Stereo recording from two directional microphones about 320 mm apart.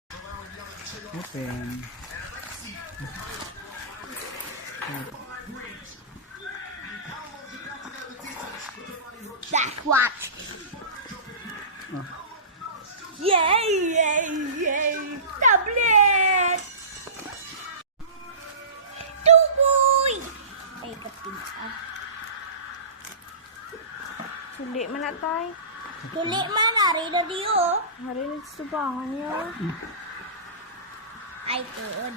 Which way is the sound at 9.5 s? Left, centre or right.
Right.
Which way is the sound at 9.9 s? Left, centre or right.
Centre.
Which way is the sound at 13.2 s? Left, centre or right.
Centre.